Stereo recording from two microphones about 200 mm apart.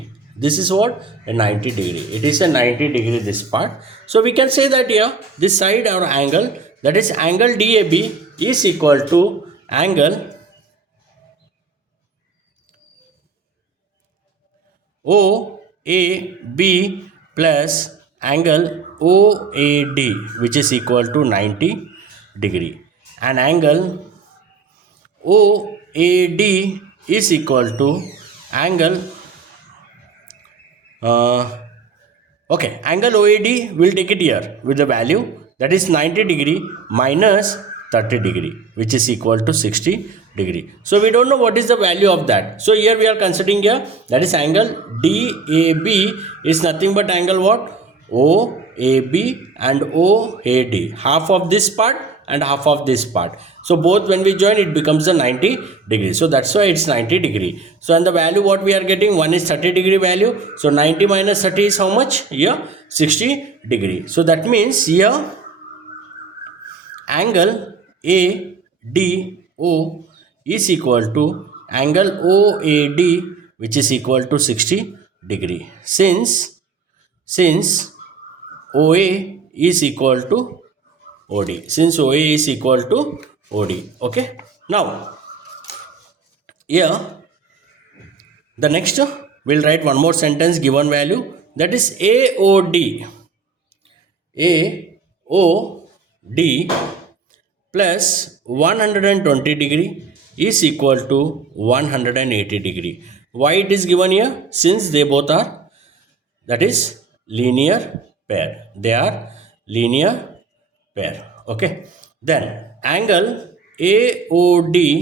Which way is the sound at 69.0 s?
45° right (ahead or behind).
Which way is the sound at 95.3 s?
35° right (ahead or behind).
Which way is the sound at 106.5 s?
35° right (ahead or behind).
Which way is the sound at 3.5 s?
30° right (ahead or behind).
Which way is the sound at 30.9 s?
45° right (ahead or behind).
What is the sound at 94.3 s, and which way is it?
Speech, 20° right (ahead or behind).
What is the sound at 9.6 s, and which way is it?
Speech, 35° right (ahead or behind).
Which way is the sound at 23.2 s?
45° right (ahead or behind).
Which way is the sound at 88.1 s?
45° right (ahead or behind).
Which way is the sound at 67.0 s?
40° right (ahead or behind).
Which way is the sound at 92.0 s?
35° right (ahead or behind).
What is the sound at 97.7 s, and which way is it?
A man's voice, 40° right (ahead or behind).